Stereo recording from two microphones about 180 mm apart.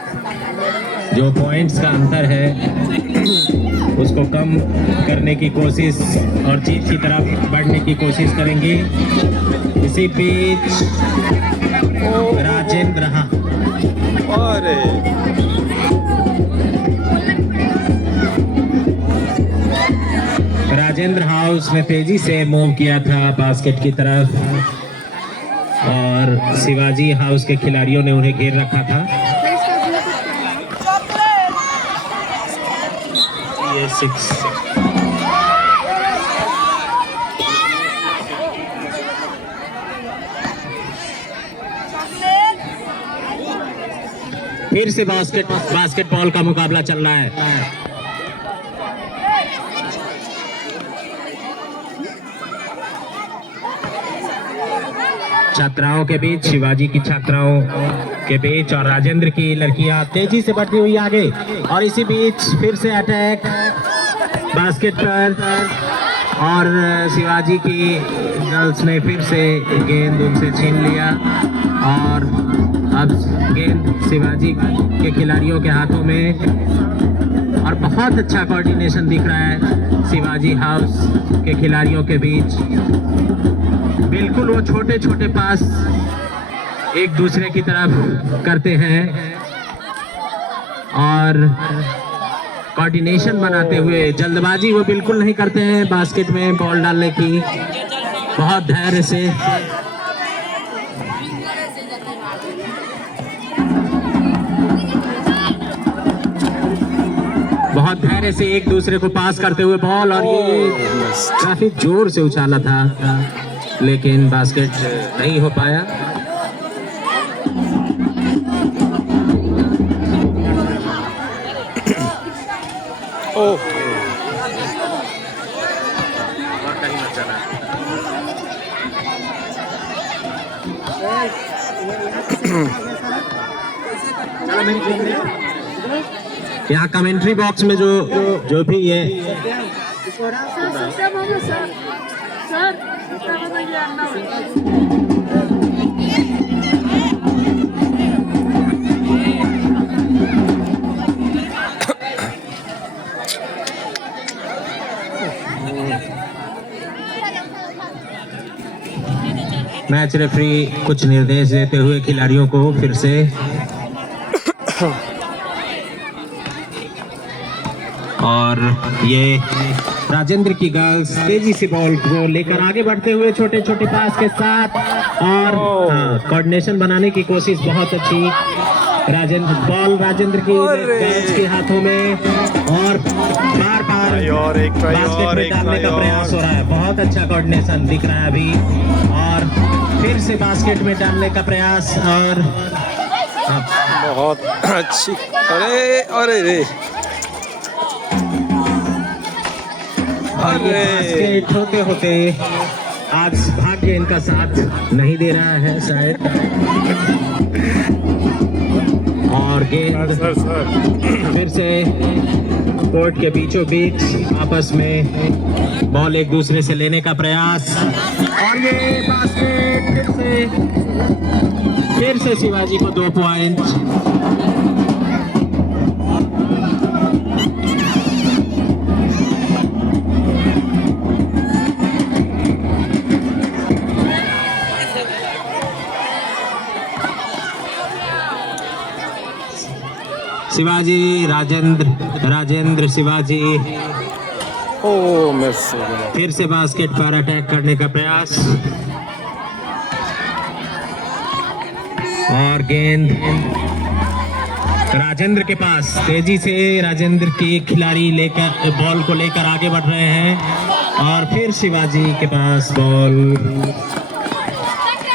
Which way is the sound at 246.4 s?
35° left (ahead or behind).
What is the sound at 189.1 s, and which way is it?
Music, 50° left (ahead or behind).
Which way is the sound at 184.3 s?
Centre (ahead or behind).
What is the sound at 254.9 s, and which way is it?
A man's voice, 55° left (ahead or behind).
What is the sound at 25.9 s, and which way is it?
Speech, 55° left (ahead or behind).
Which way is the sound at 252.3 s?
55° left (ahead or behind).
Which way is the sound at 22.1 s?
50° left (ahead or behind).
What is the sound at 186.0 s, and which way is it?
Speech, 50° left (ahead or behind).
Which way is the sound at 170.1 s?
30° left (ahead or behind).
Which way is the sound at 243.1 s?
30° left (ahead or behind).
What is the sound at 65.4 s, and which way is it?
Crowd, 70° right (ahead or behind).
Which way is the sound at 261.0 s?
40° left (ahead or behind).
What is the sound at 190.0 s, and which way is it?
Speech, 50° left (ahead or behind).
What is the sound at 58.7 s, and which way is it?
A man's voice, 35° left (ahead or behind).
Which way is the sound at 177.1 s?
50° left (ahead or behind).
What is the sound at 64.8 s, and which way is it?
A man's voice, 30° left (ahead or behind).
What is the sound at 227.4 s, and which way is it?
Music, 45° right (ahead or behind).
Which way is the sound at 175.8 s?
25° left (ahead or behind).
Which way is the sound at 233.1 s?
55° left (ahead or behind).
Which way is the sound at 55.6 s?
20° left (ahead or behind).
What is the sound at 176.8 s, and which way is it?
A man's voice, 30° left (ahead or behind).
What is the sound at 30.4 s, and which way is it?
Run, 30° right (ahead or behind).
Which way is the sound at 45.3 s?
40° left (ahead or behind).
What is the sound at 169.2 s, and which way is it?
Speech, 45° right (ahead or behind).